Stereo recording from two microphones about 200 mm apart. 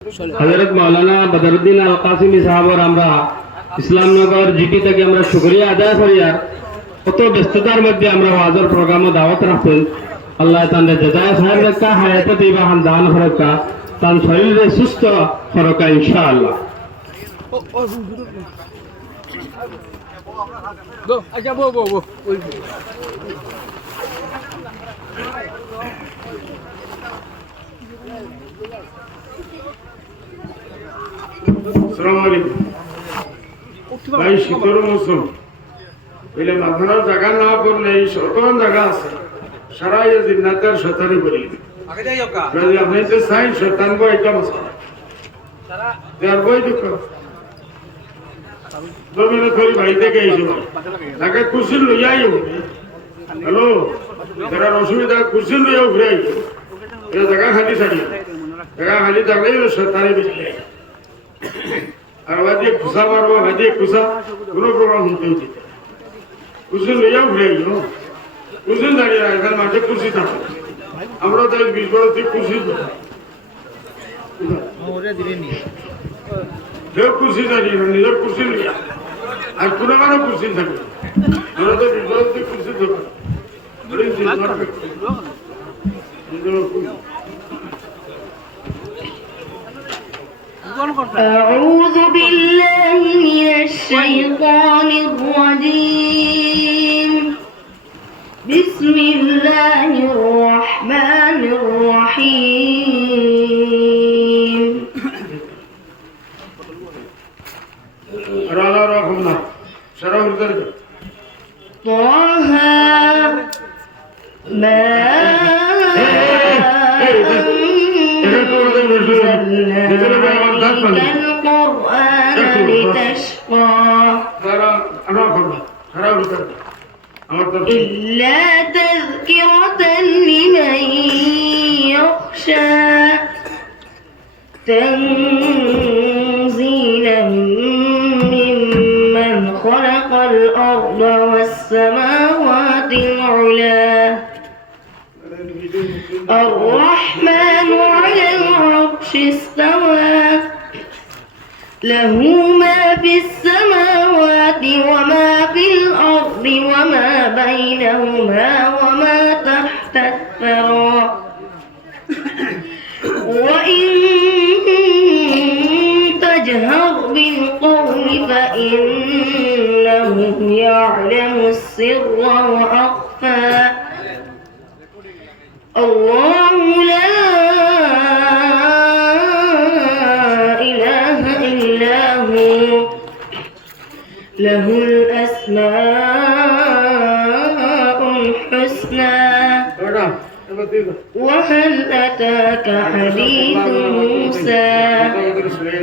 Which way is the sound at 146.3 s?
45° left (ahead or behind).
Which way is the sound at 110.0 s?
45° left (ahead or behind).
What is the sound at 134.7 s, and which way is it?
Music, 45° left (ahead or behind).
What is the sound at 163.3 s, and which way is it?
Singing, 45° left (ahead or behind).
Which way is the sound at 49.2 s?
45° left (ahead or behind).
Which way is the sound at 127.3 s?
40° left (ahead or behind).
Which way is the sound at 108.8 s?
45° left (ahead or behind).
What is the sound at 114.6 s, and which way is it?
Singing, 45° left (ahead or behind).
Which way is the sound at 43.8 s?
45° left (ahead or behind).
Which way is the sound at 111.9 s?
45° left (ahead or behind).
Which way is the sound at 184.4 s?
45° left (ahead or behind).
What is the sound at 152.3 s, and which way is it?
Female singing, 45° left (ahead or behind).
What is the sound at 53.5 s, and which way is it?
A man's voice, 45° left (ahead or behind).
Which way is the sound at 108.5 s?
45° left (ahead or behind).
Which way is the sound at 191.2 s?
45° left (ahead or behind).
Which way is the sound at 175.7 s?
45° left (ahead or behind).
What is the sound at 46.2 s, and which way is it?
A man's voice, 45° left (ahead or behind).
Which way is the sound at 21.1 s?
25° left (ahead or behind).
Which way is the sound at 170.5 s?
45° left (ahead or behind).